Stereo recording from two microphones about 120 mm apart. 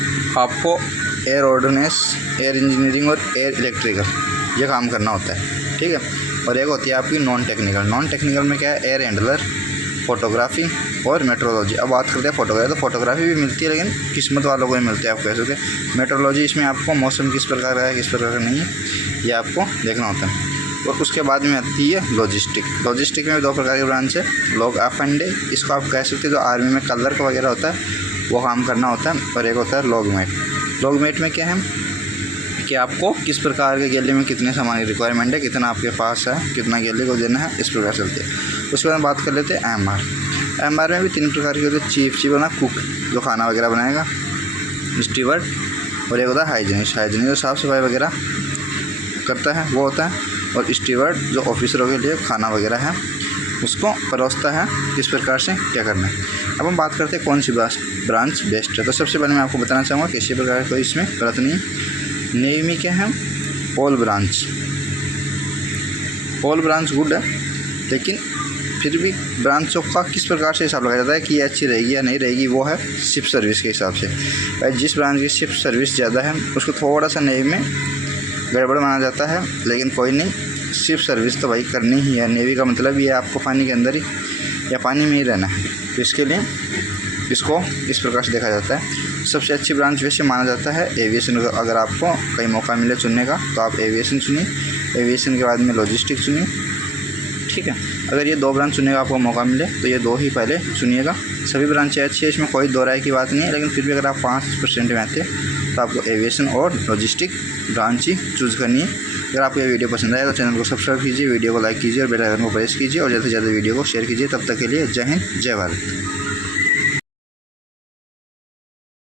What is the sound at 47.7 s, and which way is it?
Speech, 20° right (ahead or behind).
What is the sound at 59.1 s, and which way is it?
Speech, 40° right (ahead or behind).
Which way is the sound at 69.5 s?
10° right (ahead or behind).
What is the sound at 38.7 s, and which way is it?
Speech, 15° right (ahead or behind).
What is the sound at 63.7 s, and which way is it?
Speech, 15° right (ahead or behind).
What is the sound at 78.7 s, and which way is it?
Speech, 15° right (ahead or behind).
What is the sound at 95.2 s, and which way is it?
Speech, 20° right (ahead or behind).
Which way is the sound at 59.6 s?
20° right (ahead or behind).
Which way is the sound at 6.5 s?
30° right (ahead or behind).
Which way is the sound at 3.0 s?
20° right (ahead or behind).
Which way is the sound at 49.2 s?
20° right (ahead or behind).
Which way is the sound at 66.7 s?
15° right (ahead or behind).